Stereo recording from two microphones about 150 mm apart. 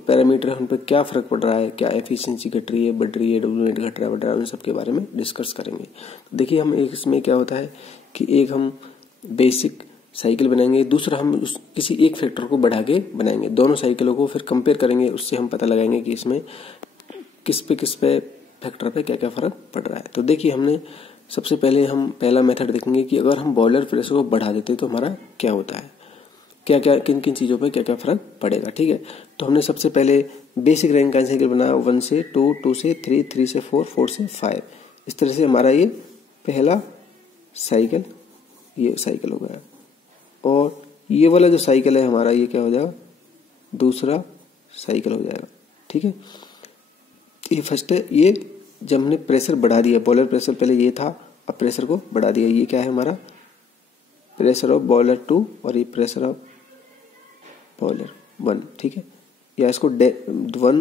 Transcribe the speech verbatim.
Parameter है उन पर क्या फ़र्क पड़ रहा है, क्या एफिशिएंसी घट रही है, बढ़ रही है, डब्ल्यू नेट घट रहा है, बढ़ रहा है, उन सब के बारे में डिस्कस करेंगे। तो देखिए हम एक इसमें क्या होता है कि एक हम बेसिक साइकिल बनाएंगे, दूसरा हम उस किसी एक फैक्टर को बढ़ा के बनाएंगे, दोनों साइकिलों को फिर कंपेयर करेंगे, उससे हम पता लगाएंगे कि इसमें किस पे किस पे फैक्टर पे क्या क्या फ़र्क पड़ रहा है। तो देखिए हमने सबसे पहले हम पहला मेथड देखेंगे कि अगर हम बॉयलर प्रेशर को बढ़ा देते तो हमारा क्या होता है, क्या क्या किन किन चीज़ों पे क्या क्या फ़र्क पड़ेगा। ठीक है, तो हमने सबसे पहले बेसिक रैंकाइन साइकिल बनाया, वन से टू, टू से थ्री, थ्री से फोर, फोर से फाइव, इस तरह से हमारा ये पहला साइकिल ये साइकिल हो गया। और ये वाला जो साइकिल है हमारा ये क्या हो जाएगा, दूसरा साइकिल हो जाएगा। ठीक है, ये फर्स्ट है, ये जब हमने प्रेशर बढ़ा दिया, बॉयलर प्रेशर पहले ये था, अब प्रेशर को बढ़ा दिया, ये क्या है हमारा प्रेशर ऑफ बॉयलर टू और ये प्रेशर ऑफ बॉयलर वन। ठीक है, या इसको वन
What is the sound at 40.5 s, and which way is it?
Speech, 45° left (ahead or behind).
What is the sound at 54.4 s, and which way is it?
Speech, 45° left (ahead or behind).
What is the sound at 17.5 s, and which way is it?
Speech, 40° left (ahead or behind).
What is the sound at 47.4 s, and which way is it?
Speech, 45° left (ahead or behind).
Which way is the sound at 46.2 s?
30° left (ahead or behind).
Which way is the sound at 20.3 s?
45° left (ahead or behind).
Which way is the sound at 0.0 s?
40° left (ahead or behind).